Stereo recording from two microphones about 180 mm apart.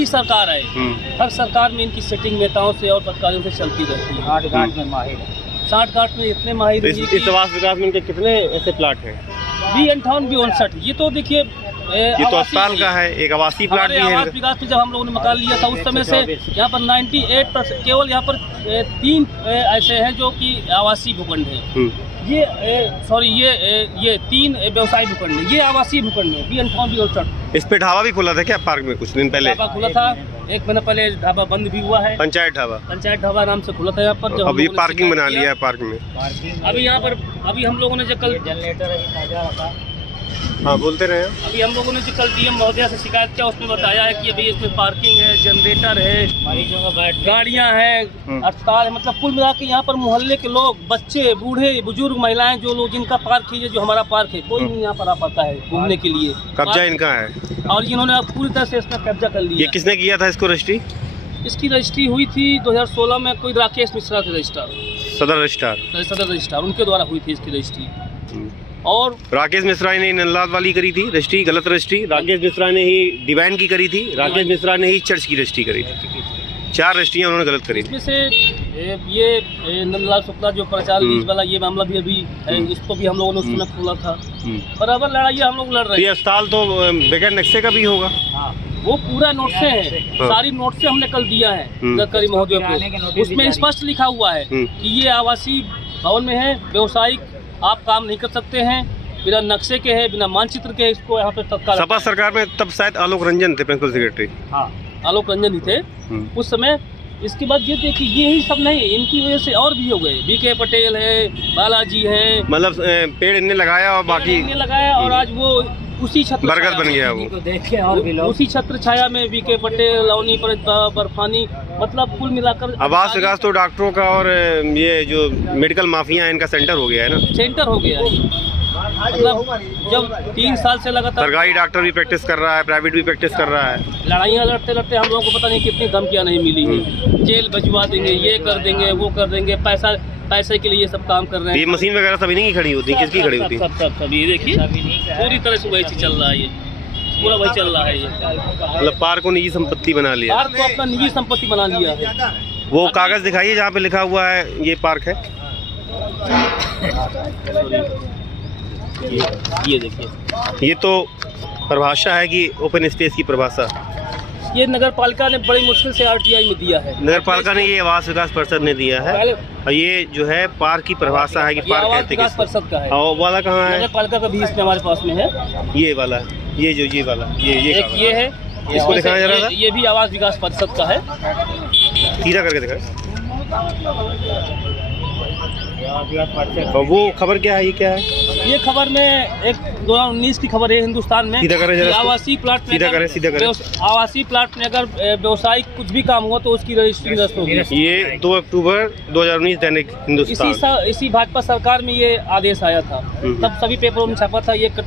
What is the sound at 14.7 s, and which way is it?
A man's voice, 10° right (ahead or behind).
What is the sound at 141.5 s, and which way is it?
A man's voice, 10° right (ahead or behind).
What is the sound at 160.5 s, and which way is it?
Speech, 15° right (ahead or behind).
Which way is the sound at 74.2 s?
35° right (ahead or behind).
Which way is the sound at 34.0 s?
5° right (ahead or behind).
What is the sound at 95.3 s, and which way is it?
Speech, 20° right (ahead or behind).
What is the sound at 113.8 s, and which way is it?
Speech, 20° right (ahead or behind).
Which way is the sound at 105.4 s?
10° left (ahead or behind).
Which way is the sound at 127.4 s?
5° left (ahead or behind).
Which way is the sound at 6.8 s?
20° right (ahead or behind).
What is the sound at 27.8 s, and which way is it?
Speech, 5° right (ahead or behind).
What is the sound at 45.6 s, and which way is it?
Speech, 20° right (ahead or behind).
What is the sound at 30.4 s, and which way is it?
Speech, 50° right (ahead or behind).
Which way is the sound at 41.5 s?
50° right (ahead or behind).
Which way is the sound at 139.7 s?
25° right (ahead or behind).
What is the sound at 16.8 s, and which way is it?
Speech, 40° right (ahead or behind).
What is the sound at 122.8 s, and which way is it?
A man's voice, 20° right (ahead or behind).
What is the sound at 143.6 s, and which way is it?
Speech, 60° right (ahead or behind).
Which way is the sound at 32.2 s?
5° right (ahead or behind).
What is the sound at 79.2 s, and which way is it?
Speech, 5° left (ahead or behind).